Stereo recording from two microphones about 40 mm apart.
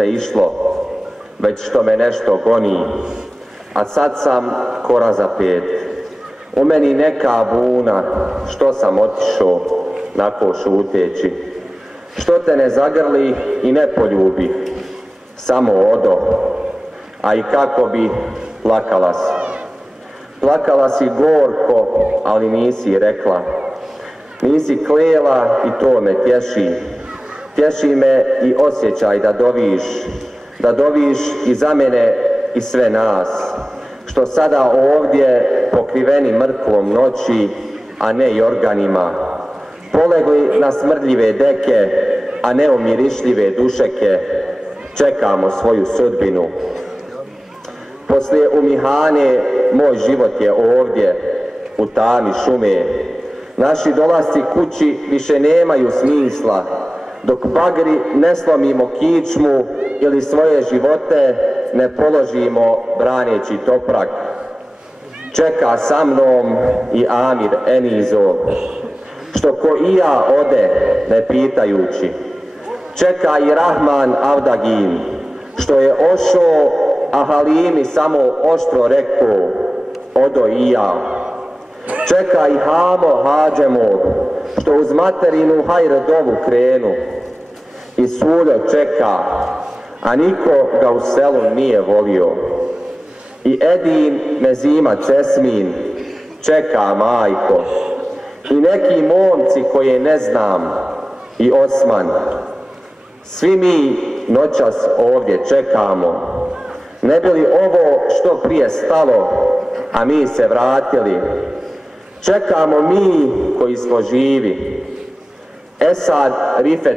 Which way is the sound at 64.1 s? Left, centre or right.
Centre.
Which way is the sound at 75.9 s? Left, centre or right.
Centre.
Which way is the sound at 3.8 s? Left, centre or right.
Centre.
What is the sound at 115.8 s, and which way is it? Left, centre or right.
A man's voice, centre.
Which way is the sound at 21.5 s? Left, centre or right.
Centre.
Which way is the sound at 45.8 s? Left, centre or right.
Centre.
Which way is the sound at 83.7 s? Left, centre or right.
Centre.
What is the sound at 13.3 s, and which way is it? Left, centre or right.
A man's voice, centre.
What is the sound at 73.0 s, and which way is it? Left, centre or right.
A man's voice, centre.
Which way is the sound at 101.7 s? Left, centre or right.
Centre.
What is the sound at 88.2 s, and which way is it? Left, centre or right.
A man's voice, centre.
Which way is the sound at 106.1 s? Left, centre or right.
Right.